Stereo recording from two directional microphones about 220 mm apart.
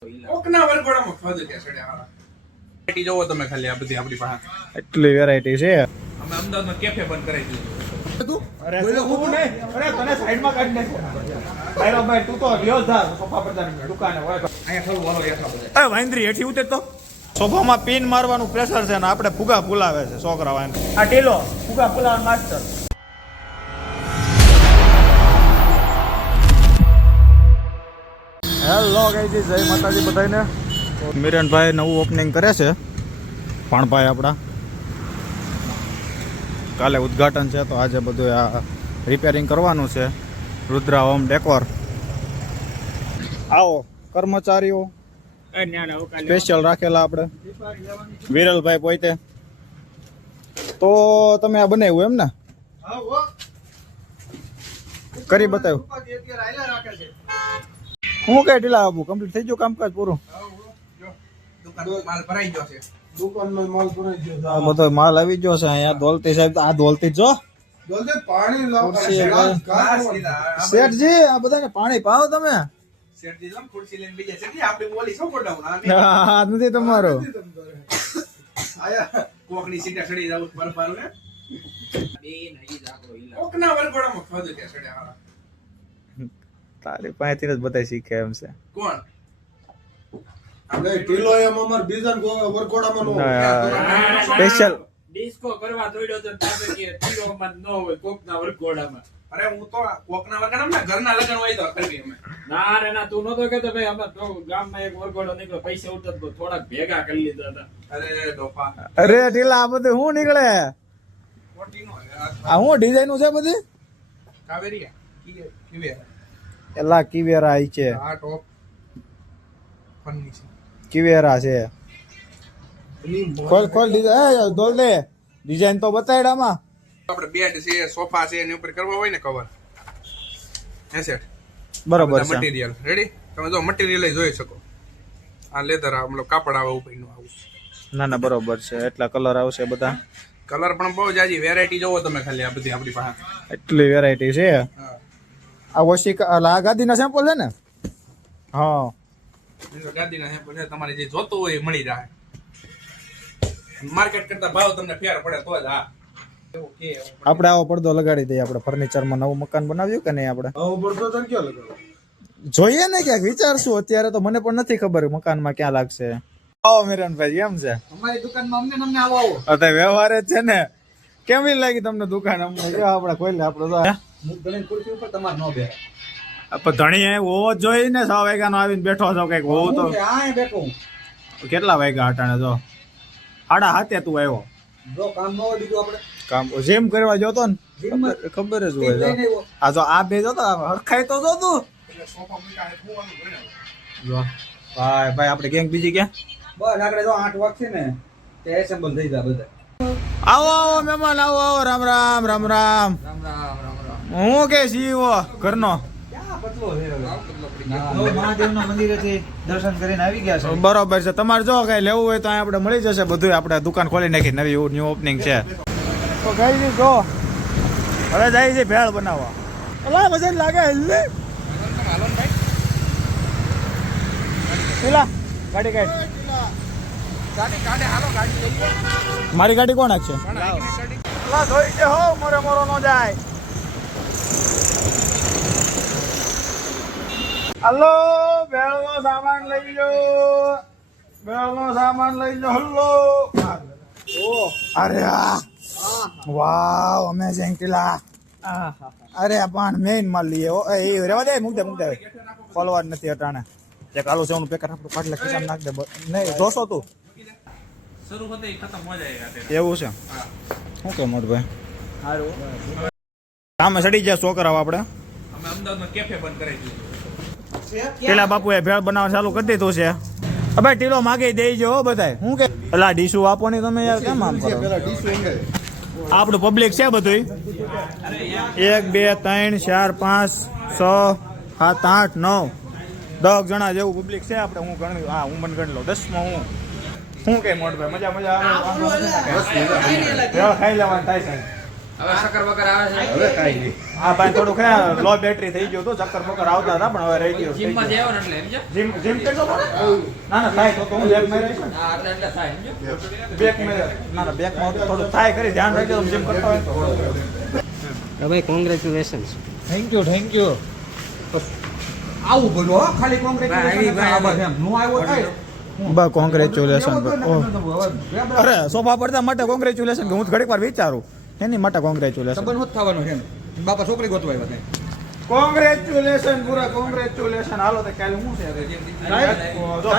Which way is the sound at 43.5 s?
30° left (ahead or behind).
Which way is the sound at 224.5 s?
50° right (ahead or behind).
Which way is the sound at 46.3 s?
30° left (ahead or behind).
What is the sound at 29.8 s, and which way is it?
Speech, 5° right (ahead or behind).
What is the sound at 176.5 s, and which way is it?
Speech, centre (ahead or behind).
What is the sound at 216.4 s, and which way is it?
Speech, 15° right (ahead or behind).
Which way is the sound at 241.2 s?
5° right (ahead or behind).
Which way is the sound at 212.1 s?
Centre (ahead or behind).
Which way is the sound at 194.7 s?
5° right (ahead or behind).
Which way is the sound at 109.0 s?
15° left (ahead or behind).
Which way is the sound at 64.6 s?
15° left (ahead or behind).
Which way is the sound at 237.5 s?
Centre (ahead or behind).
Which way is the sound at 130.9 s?
10° left (ahead or behind).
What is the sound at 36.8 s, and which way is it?
Speech, centre (ahead or behind).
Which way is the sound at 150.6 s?
5° right (ahead or behind).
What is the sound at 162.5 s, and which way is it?
Speech, 20° left (ahead or behind).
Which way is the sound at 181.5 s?
5° left (ahead or behind).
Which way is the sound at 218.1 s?
5° right (ahead or behind).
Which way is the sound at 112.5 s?
25° left (ahead or behind).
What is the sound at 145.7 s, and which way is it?
Speech, 15° left (ahead or behind).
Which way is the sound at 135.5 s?
5° left (ahead or behind).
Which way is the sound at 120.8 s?
15° left (ahead or behind).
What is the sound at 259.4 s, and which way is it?
A man's voice, 5° left (ahead or behind).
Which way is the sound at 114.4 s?
15° right (ahead or behind).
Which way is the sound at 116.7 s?
10° left (ahead or behind).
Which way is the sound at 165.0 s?
5° left (ahead or behind).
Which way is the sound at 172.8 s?
15° right (ahead or behind).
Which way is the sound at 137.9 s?
Centre (ahead or behind).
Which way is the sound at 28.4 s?
40° left (ahead or behind).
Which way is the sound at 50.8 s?
30° left (ahead or behind).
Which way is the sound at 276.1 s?
35° left (ahead or behind).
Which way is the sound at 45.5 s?
55° right (ahead or behind).